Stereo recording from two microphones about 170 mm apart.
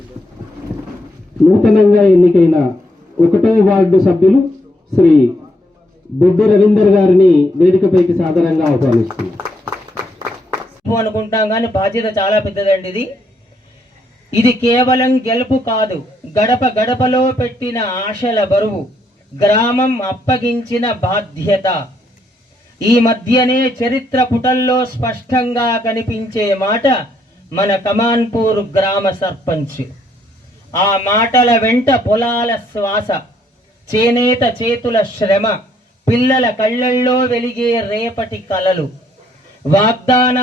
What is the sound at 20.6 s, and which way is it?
Speech, 20° left (ahead or behind).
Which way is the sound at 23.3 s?
20° left (ahead or behind).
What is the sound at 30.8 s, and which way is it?
A man's voice, 20° left (ahead or behind).